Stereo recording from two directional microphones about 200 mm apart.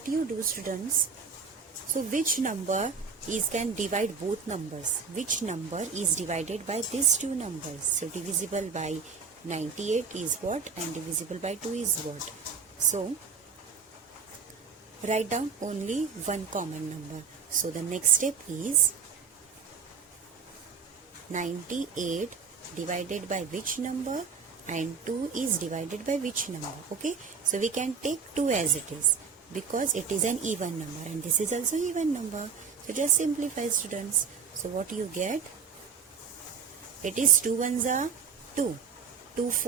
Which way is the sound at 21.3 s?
40° right (ahead or behind).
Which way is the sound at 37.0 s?
40° right (ahead or behind).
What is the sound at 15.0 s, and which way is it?
Speech, 35° right (ahead or behind).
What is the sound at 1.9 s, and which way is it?
Speech, 40° right (ahead or behind).